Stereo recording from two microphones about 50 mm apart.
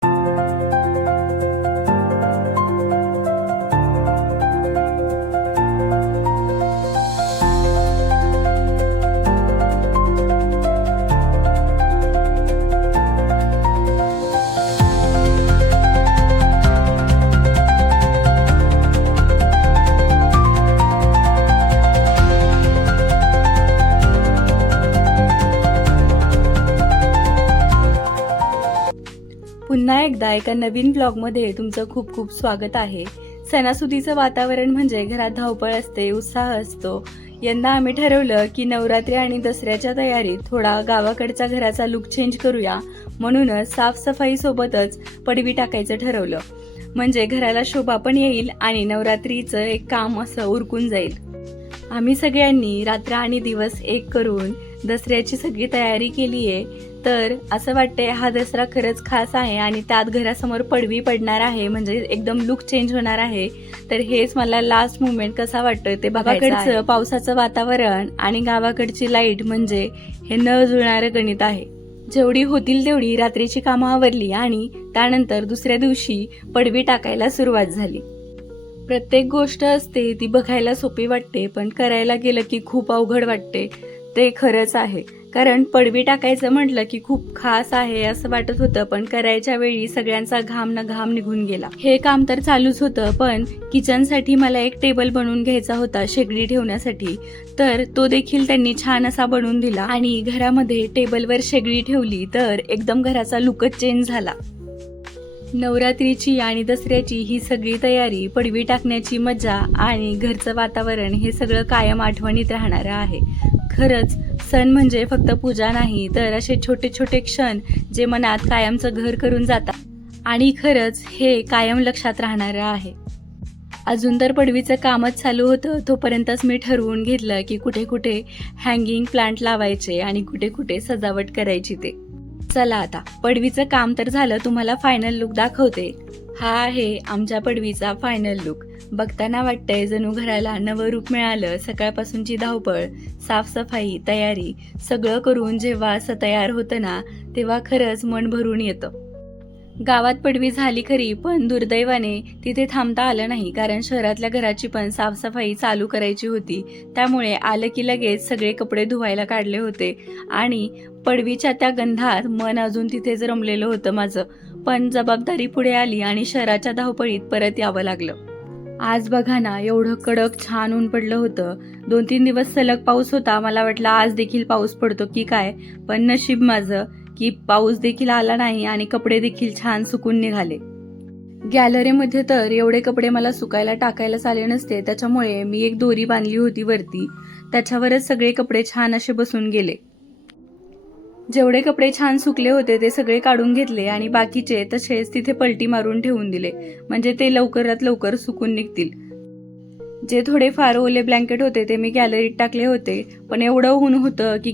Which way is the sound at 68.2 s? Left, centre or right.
Left.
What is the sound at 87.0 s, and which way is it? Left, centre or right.
A woman's voice, left.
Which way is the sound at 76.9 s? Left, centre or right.
Left.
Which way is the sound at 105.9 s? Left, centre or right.
Left.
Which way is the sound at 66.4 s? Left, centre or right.
Left.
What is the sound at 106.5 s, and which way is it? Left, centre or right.
A woman's voice, left.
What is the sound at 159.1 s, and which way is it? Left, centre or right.
A woman's voice, left.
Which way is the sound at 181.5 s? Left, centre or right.
Left.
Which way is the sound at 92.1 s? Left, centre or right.
Centre.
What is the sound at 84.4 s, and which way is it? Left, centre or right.
Speech, left.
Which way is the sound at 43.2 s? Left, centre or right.
Left.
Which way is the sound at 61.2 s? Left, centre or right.
Left.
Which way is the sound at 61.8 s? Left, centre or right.
Left.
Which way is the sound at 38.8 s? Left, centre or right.
Left.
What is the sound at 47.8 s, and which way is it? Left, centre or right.
A woman's voice, left.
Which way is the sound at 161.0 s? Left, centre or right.
Centre.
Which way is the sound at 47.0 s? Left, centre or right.
Left.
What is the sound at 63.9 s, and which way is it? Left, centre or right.
A woman's voice, centre.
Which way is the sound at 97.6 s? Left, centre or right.
Left.